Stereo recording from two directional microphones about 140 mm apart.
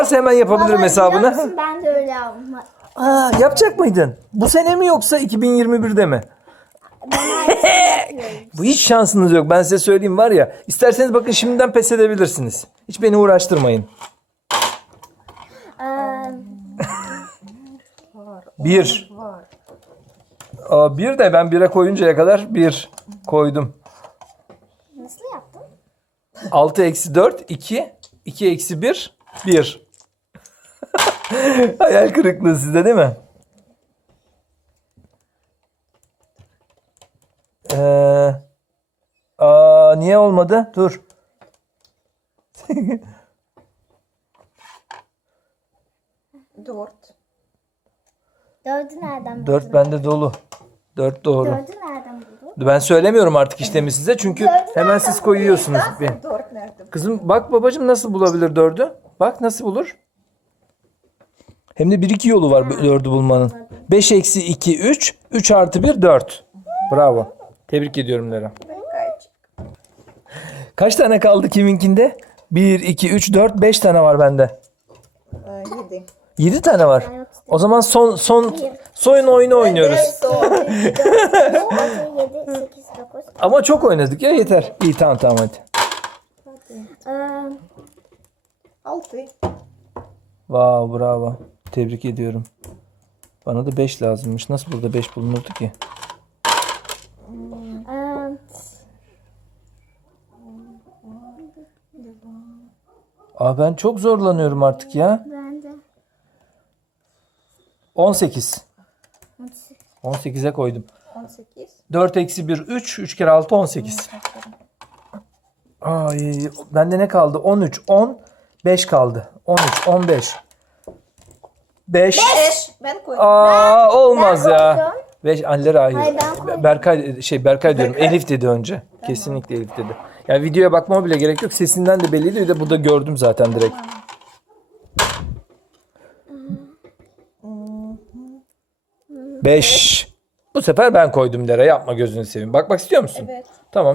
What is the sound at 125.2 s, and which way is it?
Speech, centre (ahead or behind).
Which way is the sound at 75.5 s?
25° left (ahead or behind).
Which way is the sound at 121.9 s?
10° left (ahead or behind).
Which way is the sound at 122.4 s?
25° left (ahead or behind).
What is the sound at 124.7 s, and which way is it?
Speech, 15° right (ahead or behind).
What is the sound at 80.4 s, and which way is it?
Speech, centre (ahead or behind).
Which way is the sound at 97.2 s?
20° left (ahead or behind).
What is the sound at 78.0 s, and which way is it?
A child's voice, 5° left (ahead or behind).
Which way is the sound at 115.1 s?
20° right (ahead or behind).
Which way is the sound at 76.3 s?
45° left (ahead or behind).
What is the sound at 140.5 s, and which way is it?
Speech, 10° right (ahead or behind).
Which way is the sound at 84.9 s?
85° right.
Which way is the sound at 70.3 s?
25° right (ahead or behind).